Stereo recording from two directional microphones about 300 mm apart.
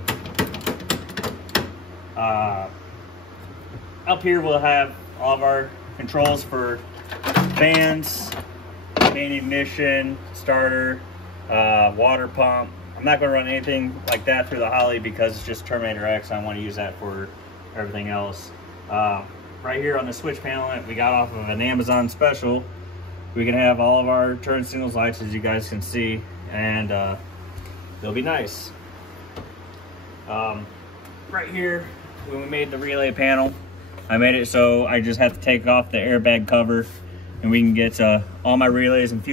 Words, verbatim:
Uh, up here we'll have all of our controls for fans, main ignition, starter, uh, water pump. I'm not going to run anything like that through the Holley because it's just Terminator X. I want to use that for everything else. Uh, right here on the switch panel that we got off of an Amazon special, we can have all of our turn signals lights, as you guys can see, and uh, they'll be nice. Um, right here, when we made the relay panel, I made it so I just have to take off the airbag cover and we can get uh, all my relays and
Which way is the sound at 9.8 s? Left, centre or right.
Left.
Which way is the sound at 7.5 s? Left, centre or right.
Left.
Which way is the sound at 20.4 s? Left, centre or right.
Left.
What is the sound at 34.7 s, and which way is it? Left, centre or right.
Speech, left.